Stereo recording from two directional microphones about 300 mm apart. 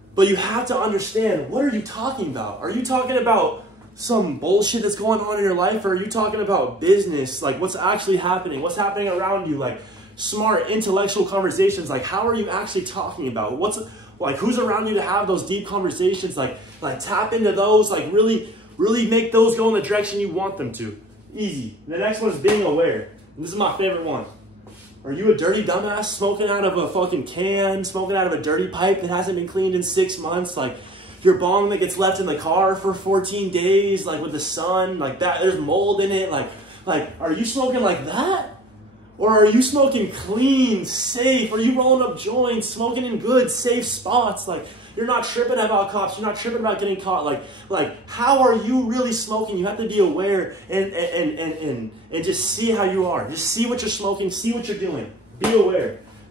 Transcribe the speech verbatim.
But you have to understand, what are you talking about? Are you talking about some bullshit that's going on in your life? Or are you talking about business? Like, what's actually happening? What's happening around you? Like, smart, intellectual conversations. Like, how are you actually talking about? What's, like, who's around you to have those deep conversations? Like, like tap into those. Like, really, really make those go in the direction you want them to. Easy. The next one is being aware. And this is my favorite one. Are you a dirty dumbass smoking out of a fucking can, smoking out of a dirty pipe that hasn't been cleaned in six months? Like, your bong that gets left in the car for fourteen days, like with the sun, like that, there's mold in it. Like, like, are you smoking like that? Or are you smoking clean, safe? Are you rolling up joints, smoking in good, safe spots? Like, you're not tripping about cops. You're not tripping about getting caught. Like, like, how are you really smoking? You have to be aware and, and, and, and, and just see how you are. Just see what you're smoking. See what you're doing. Be aware.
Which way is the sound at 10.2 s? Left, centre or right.
Centre.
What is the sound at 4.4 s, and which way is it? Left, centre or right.
Speech, centre.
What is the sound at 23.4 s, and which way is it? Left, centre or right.
Speech, centre.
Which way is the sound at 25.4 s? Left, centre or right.
Centre.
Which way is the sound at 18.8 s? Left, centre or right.
Centre.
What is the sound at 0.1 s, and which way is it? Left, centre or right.
Speech, centre.